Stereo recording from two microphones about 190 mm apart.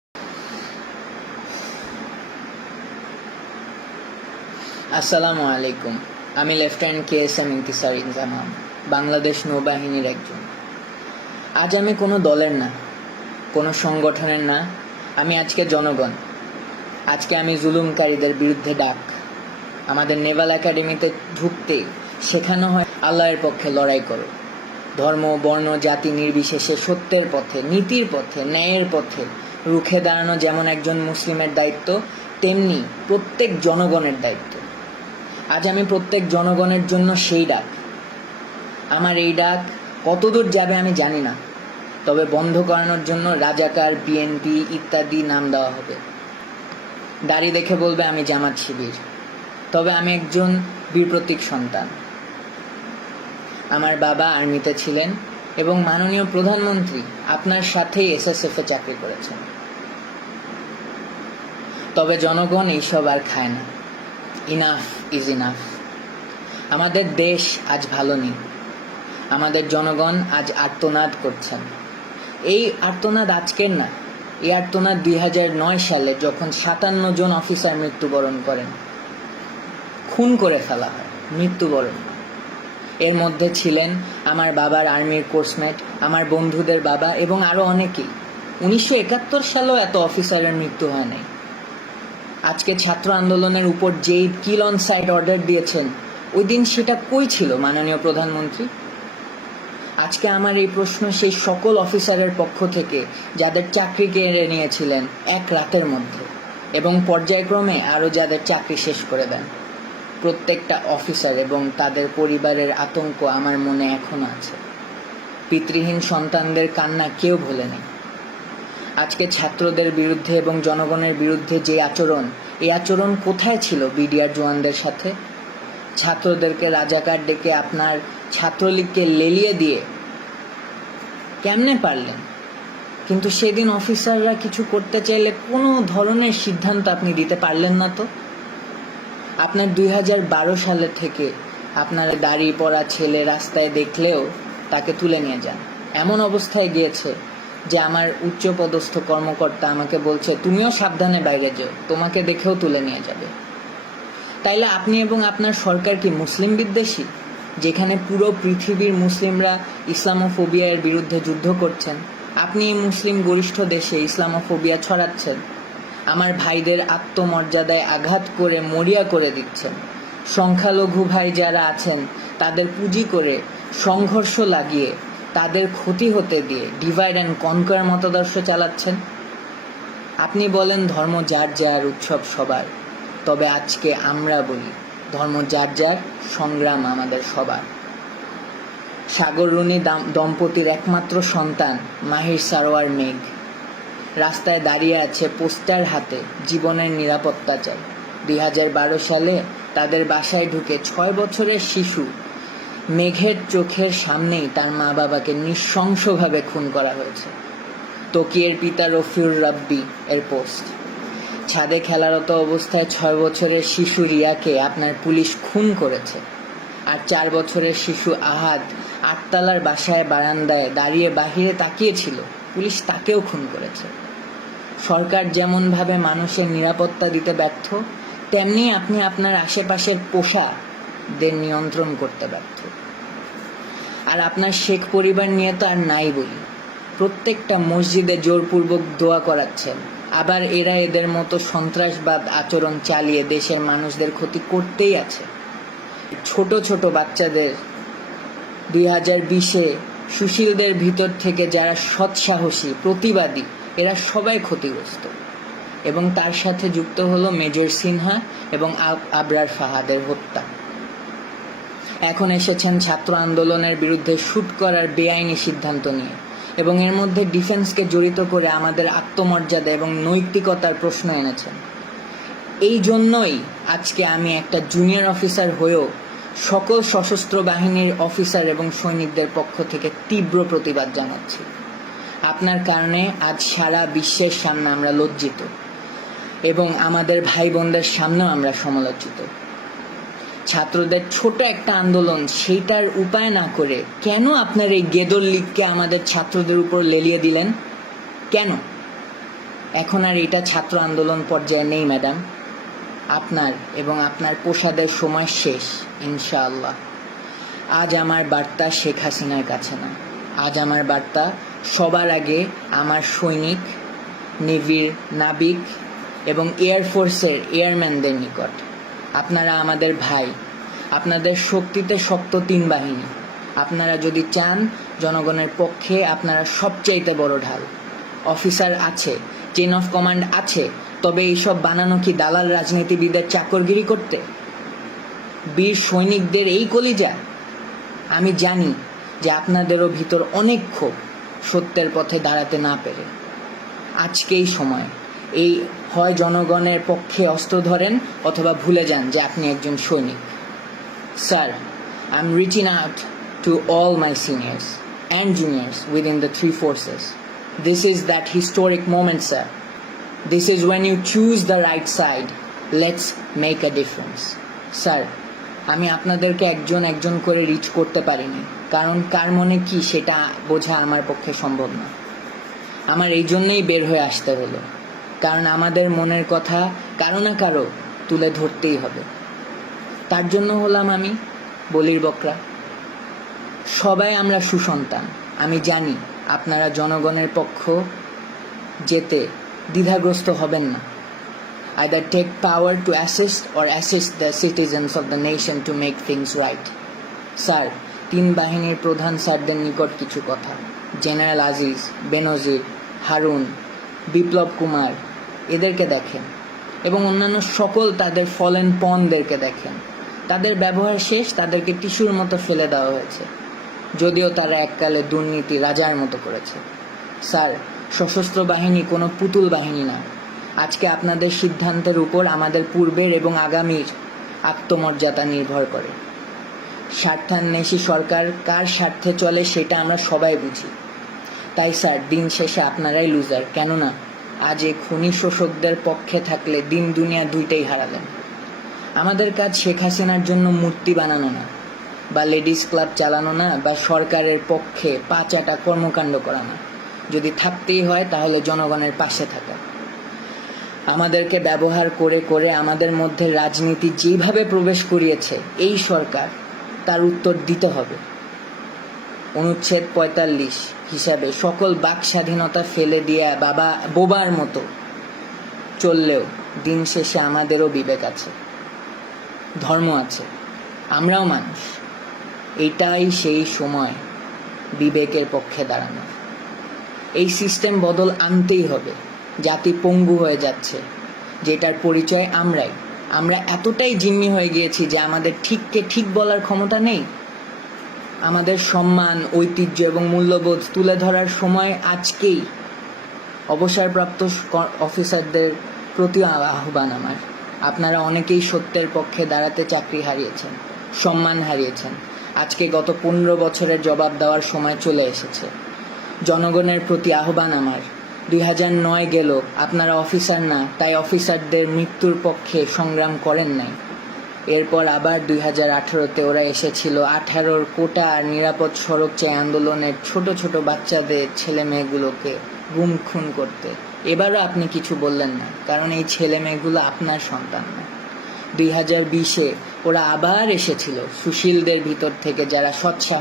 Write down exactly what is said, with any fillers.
আসসালামু আলাইকুম। আমি lieutenant K S M Intisar জামান, বাংলাদেশ নৌবাহিনীর একজন। আজ আমি কোনো দলের না, কোনো সংগঠনের না, আমি আজকে জনগণ। আজকে আমি জুলুমকারীদের বিরুদ্ধে ডাক। আমাদের নেভাল একাডেমিতে ঢুকতেই শেখানো হয় আল্লাহর পক্ষে লড়াই করো। ধর্ম, বর্ণ, জাতি নির্বিশেষে সত্যের পথে, নীতির পথে, ন্যায়ের পথে রুখে দাঁড়ানো যেমন একজন মুসলিমের দায়িত্ব, তেমনি প্রত্যেক জনগণের দায়িত্ব। আজ আমি প্রত্যেক জনগণের জন্য সেই ডাক। আমার এই ডাক কতদূর যাবে আমি জানি না, তবে বন্ধ করানোর জন্য রাজাকার, বিএনপি ইত্যাদি নাম দেওয়া হবে। দাড়ি দেখে বলবে আমি জামাত শিবির, তবে আমি একজন বীর প্রতীক সন্তান। আমার বাবা আর্মিতে ছিলেন এবং মাননীয় প্রধানমন্ত্রী আপনার সাথেই এস এস এফ এ চাকরি করেছেন। তবে জনগণ এইসব আর খায় না। Enough is enough. আমাদের দেশ আজ ভালো নেই। আমাদের জনগণ আজ আর্তনাদ করছেন। এই আর্তনাদ আজকের না, এই আর্তনাদ দুই হাজার নয় সালে যখন সাতান্ন জন অফিসার মৃত্যুবরণ করেন, খুন করে ফেলা হয়, মৃত্যুবরণ। এর মধ্যে ছিলেন আমার বাবার আর্মির কোর্সমেট, আমার বন্ধুদের বাবা এবং আরও অনেকেই। উনিশশো একাত্তর সালেও এত অফিসারের মৃত্যু হয় নাই। আজকে ছাত্র আন্দোলনের উপর যেই কিল অন সাইট অর্ডার দিয়েছেন, ওই দিন সেটা কই ছিল মাননীয় প্রধানমন্ত্রী? আজকে আমার এই প্রশ্ন সেই সকল অফিসারের পক্ষ থেকে যাদের চাকরি কেড়ে নিয়েছিলেন এক রাতের মধ্যে এবং পর্যায়ক্রমে আরও যাদের চাকরি শেষ করে দেন। প্রত্যেকটা অফিসার এবং তাদের পরিবারের আতঙ্ক আমার মনে এখনো আছে। পিতৃহীন সন্তানদের কান্না কেউ ভোলে নেই। আজকে ছাত্রদের বিরুদ্ধে এবং জনগণের বিরুদ্ধে যে আচরণ, এই আচরণ কোথায় ছিল বিডিআর জওয়ানদের সাথে? ছাত্রদেরকে রাজাকার ডেকে আপনার ছাত্রলীগকে লেলিয়ে দিয়ে কেমনে পারলেন? কিন্তু সেদিন অফিসাররা কিছু করতে চাইলে কোনো ধরনের সিদ্ধান্ত আপনি দিতে পারলেন না। তো আপনার দুই হাজার বারো সালে থেকে আপনার দাড়ি পরা ছেলে রাস্তায় দেখলেও তাকে তুলে নিয়ে যান। এমন অবস্থায় গিয়েছে যে আমার উচ্চপদস্থ কর্মকর্তা আমাকে বলছে তুমিও সাবধানে বাইরে যাও, তোমাকে দেখেও তুলে নিয়ে যাবে। তাইলে আপনি এবং আপনার সরকার কি মুসলিম বিদ্বেষী, যেখানে পুরো পৃথিবীর মুসলিমরা ইসলামোফোবিয়ার বিরুদ্ধে যুদ্ধ করছেন? আপনি এই মুসলিম গরিষ্ঠ দেশে ইসলামোফোবিয়া ছড়াচ্ছেন, আমার ভাইদের আত্মমর্যাদায় আঘাত করে মরিয়া করে দিচ্ছেন। সংখ্যালঘু ভাই যারা আছেন তাদের পুঁজি করে সংঘর্ষ লাগিয়ে তাদের ক্ষতি হতে দিয়ে ডিভাইড অ্যান্ড কনকার মতাদর্শ চালাচ্ছেন। আপনি বলেন ধর্ম যার যার, উৎসব সবার, তবে আজকে আমরা বলি ধর্ম যার যার, সংগ্রাম আমাদের সবার। সাগর রুনি দম্পতির একমাত্র সন্তান মাহির সারোয়ার মেঘ রাস্তায় দাঁড়িয়ে আছে পোস্টার হাতে, জীবনের নিরাপত্তা চাই। দুই হাজার বারো সালে তাদের বাসায় ঢুকে ছয় বছরের শিশু মেঘের চোখের সামনেই তার মা বাবাকে নৃশংসভাবে খুন করা হয়েছে। তকিয়ের পিতা রফিউর রাব্বি এর পোস্ট। ছাদে খেলারত অবস্থায় ছয় বছরের শিশু রিয়াকে আপনার পুলিশ খুন করেছে। আর চার বছরের শিশু আহাদ আটতলার বাসায় বারান্দায় দাঁড়িয়ে বাহিরে তাকিয়েছিল, পুলিশ তাকেও খুন করেছে। সরকার যেমনভাবে মানুষের নিরাপত্তা দিতে ব্যর্থ, তেমনি আপনি আপনার আশেপাশের পোষাদের নিয়ন্ত্রণ করতে ব্যর্থ। আর আপনার শেখ পরিবার নিয়ে তো আর নাই বলি। প্রত্যেকটা মসজিদে জোরপূর্বক দোয়া করাচ্ছেন, আবার এরা এদের মতো সন্ত্রাসবাদ আচরণ চালিয়ে দেশের মানুষদের ক্ষতি করতেই আছে। ছোট ছোট বাচ্চাদের দুই হাজার বিশে সুশীলদের ভিতর থেকে যারা সৎসাহসী প্রতিবাদী, এরা সবাই ক্ষতিগ্রস্ত। এবং তার সাথে যুক্ত হলো মেজর সিনহা এবং আবরার ফাহাদের হত্যা। এখন এসেছেন ছাত্র আন্দোলনের বিরুদ্ধে শুট করার বেআইনি সিদ্ধান্ত নিয়ে এবং এর মধ্যে ডিফেন্সকে জড়িত করে আমাদের আত্মমর্যাদা এবং নৈতিকতার প্রশ্ন এনেছেন। এই জন্যই আজকে আমি একটা জুনিয়র অফিসার হয়েও সকল সশস্ত্র বাহিনীর অফিসার এবং সৈনিকদের পক্ষ থেকে তীব্র প্রতিবাদ জানাচ্ছি। আপনার কারণে আজ সারা বিশ্বের সামনে আমরা লজ্জিত এবং আমাদের ভাই বোনদের সামনেও আমরা সমালোচিত। ছাত্রদের ছোট একটা আন্দোলন, সেইটার উপায় না করে কেন আপনার এই গেদর লীগকে আমাদের ছাত্রদের উপর লেলিয়ে দিলেন? কেন? এখন আর এটা ছাত্র আন্দোলন পর্যায়ে নেই ম্যাডাম। আপনার এবং আপনার প্রসাদের সময় শেষ ইনশাআল্লাহ। আজ আমার বার্তা শেখ হাসিনার কাছে না, আজ আমার বার্তা সবার আগে আমার সৈনিক, নেভির নাবিক এবং এয়ারফোর্সের এয়ারম্যানদের নিকট। আপনারা আমাদের ভাই, আপনাদের শক্তিতে শক্ত তিন বাহিনী। আপনারা যদি চান জনগণের পক্ষে, আপনারা সবচাইতে বড় ঢাল। অফিসার আছে, চেইন অফ কমান্ড আছে, তবে এইসব বানানো কি দালাল রাজনীতিবিদের চাকরগিরি করতে? বীর সৈনিকদের এই কলিজা। আমি জানি যে আপনাদেরও ভিতর অনেক ক্ষোভ, সত্যের পথে দাঁড়াতে না পেরে। আজকেই সময়, এই হয় জনগণের পক্ষে অস্ত্র ধরেন অথবা ভুলে যান যে আপনি একজন সৈনিক। Sir, I am reaching out to all my seniors and juniors within the three forces. This is that historic moment, sir. This is when you choose the right side. Let's make a difference. Sir, আমি আপনাদেরকে একজন একজন করে rich করতে পারিনি, কারণ কার মনে কি সেটা বোঝা আমার পক্ষে সম্ভব না। আমার এই জন্যই বের হয়ে আসতে হলো, কারণ আমাদের মনের কথা কারো না কারো তুলে ধরতেই হবে। তার জন্য হলাম আমি বলির বকরা। সবাই আমরা সুসন্তান। আমি জানি আপনারা জনগণের পক্ষ যেতে দ্বিধাগ্রস্ত হবেন না। Either take power to assist or assist the citizens of the nation to make things right. Sir, তিন বাহিনীর প্রধান স্যারদের নিকট কিছু কথা। জেনারেল আজিজ, বেনজির, হারুন, বিপ্লব কুমার, এদেরকে দেখেন এবং অন্যান্য সকল তাদের ফলেন পনদেরকে দেখেন। তাদের ব্যবহার শেষ, তাদেরকে টিস্যুর মতো ফেলে দেওয়া হয়েছে, যদিও তারা এককালে দুর্নীতি রাজার মতো করেছে। স্যার, সশস্ত্র বাহিনী কোনো পুতুল বাহিনী না। আজকে আপনাদের সিদ্ধান্তের উপর আমাদের পূর্বের এবং আগামীর আত্মমর্যাদা নির্ভর করে। স্বার্থান্বেষী সরকার কার স্বার্থে চলে সেটা আমরা সবাই বুঝি। তাই স্যার, দিন শেষে আপনারাই লুজার। কেননা আজ এই খুনি শোষকদের পক্ষে থাকলে দিন দুনিয়া দুইটাই হারালেন। আমাদের কাজ শেখ হাসিনার জন্য মূর্তি বানানো না, বা লেডিস ক্লাব চালানো না, বা সরকারের পক্ষে পাঁচাটা কর্মকাণ্ড করা না। যদি থাকতেই হয় তাহলে জনগণের পাশে থাকা। আমাদেরকে ব্যবহার করে করে আমাদের মধ্যে রাজনীতি যেভাবে প্রবেশ করিয়েছে এই সরকার, তার উত্তর দিতে হবে। অনুচ্ছেদ পঁয়তাল্লিশ হিসাবে সকল বাক স্বাধীনতা ফেলে দিয়ে বাবা বোবার মতো চললেও দিন শেষে আমাদেরও বিবেক আছে, ধর্ম আছে, আমরাও মানুষ। এটাই সেই সময় বিবেকের পক্ষে দাঁড়ানো। এই সিস্টেম বদল আনতেই হবে। জাতি পঙ্গু হয়ে যাচ্ছে, যেটার পরিচয় আমরাই। আমরা এতটাই জিম্মি হয়ে গিয়েছি যে আমাদের ঠিককে ঠিক বলার ক্ষমতা নেই। আমাদের সম্মান, ঐতিহ্য এবং মূল্যবোধ তুলে ধরার সময় আজকেই। অবসরপ্রাপ্ত অফিসারদের প্রতি আহ্বান আমার, আপনারা অনেকেই সত্যের পক্ষে দাঁড়াতে চাকরি হারিয়েছেন, সম্মান হারিয়েছেন। আজকে গত পনেরো বছরের জবাব দেওয়ার সময় চলে এসেছে। জনগণের প্রতি আহ্বান আমার, দুই হাজার নয় গেল, আপনারা অফিসার না, তাই অফিসারদের মৃত্যুর পক্ষে সংগ্রাম করেন নাই। এরপর আবার দুই হাজার আঠেরোতে ওরা এসেছিল আঠারোর কোটা আর নিরাপদ সড়ক চাই আন্দোলনের ছোট ছোট বাচ্চাদের, ছেলে মেয়েগুলোকে গুম খুন করতে। এবারও আপনি কিছু বললেন না, কারণ এই ছেলে মেয়েগুলো আপনার সন্তান না। দুই হাজার বিশে ওরা আবার এসেছিল সুশীলদের ভিতর থেকে, যারা সৎ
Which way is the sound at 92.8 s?
25° left (ahead or behind).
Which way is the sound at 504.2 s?
25° left (ahead or behind).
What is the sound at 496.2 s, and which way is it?
Speech, 25° left (ahead or behind).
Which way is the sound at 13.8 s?
25° left (ahead or behind).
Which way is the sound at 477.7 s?
25° left (ahead or behind).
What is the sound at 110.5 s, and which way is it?
Speech, 25° left (ahead or behind).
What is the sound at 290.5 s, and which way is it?
A woman's voice, 25° left (ahead or behind).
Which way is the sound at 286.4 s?
25° left (ahead or behind).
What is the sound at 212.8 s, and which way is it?
Speech, 25° left (ahead or behind).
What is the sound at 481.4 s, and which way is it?
Speech, 25° left (ahead or behind).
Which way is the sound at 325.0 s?
25° left (ahead or behind).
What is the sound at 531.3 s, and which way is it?
Speech, 30° right (ahead or behind).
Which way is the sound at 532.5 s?
25° left (ahead or behind).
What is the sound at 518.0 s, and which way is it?
Speech, 25° left (ahead or behind).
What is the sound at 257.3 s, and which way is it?
Speech, 30° left (ahead or behind).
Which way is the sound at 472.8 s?
25° left (ahead or behind).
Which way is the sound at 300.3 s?
25° left (ahead or behind).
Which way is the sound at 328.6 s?
25° left (ahead or behind).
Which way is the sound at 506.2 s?
25° left (ahead or behind).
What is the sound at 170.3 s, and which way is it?
Speech, 25° left (ahead or behind).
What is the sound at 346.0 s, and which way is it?
Speech, 25° left (ahead or behind).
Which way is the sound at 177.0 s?
25° left (ahead or behind).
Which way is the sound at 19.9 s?
25° left (ahead or behind).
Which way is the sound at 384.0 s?
25° left (ahead or behind).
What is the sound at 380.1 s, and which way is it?
Speech, 25° left (ahead or behind).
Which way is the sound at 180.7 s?
25° left (ahead or behind).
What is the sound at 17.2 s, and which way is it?
Speech, 20° left (ahead or behind).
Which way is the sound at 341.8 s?
25° left (ahead or behind).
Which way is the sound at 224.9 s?
25° left (ahead or behind).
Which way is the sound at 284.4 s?
25° left (ahead or behind).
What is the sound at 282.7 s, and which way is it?
A woman's voice, 25° left (ahead or behind).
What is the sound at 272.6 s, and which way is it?
Speech, 25° left (ahead or behind).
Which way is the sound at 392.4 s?
20° left (ahead or behind).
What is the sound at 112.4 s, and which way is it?
Speech, 30° right (ahead or behind).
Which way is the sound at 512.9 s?
25° left (ahead or behind).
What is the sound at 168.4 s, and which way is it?
Speech, 25° left (ahead or behind).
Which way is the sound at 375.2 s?
25° left (ahead or behind).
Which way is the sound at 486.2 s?
25° left (ahead or behind).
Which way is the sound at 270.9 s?
25° left (ahead or behind).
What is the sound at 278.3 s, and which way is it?
A woman's voice, 25° left (ahead or behind).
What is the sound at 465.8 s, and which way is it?
Speech, 20° left (ahead or behind).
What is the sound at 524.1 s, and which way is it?
Speech, 30° left (ahead or behind).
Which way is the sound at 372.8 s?
25° left (ahead or behind).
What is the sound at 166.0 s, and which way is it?
Speech, 25° left (ahead or behind).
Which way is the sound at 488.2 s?
25° left (ahead or behind).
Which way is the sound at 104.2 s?
25° left (ahead or behind).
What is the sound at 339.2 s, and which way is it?
Speech, 25° left (ahead or behind).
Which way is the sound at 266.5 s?
25° left (ahead or behind).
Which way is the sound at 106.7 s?
25° left (ahead or behind).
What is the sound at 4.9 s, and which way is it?
Speech, 20° left (ahead or behind).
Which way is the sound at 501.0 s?
25° left (ahead or behind).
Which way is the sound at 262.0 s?
25° left (ahead or behind).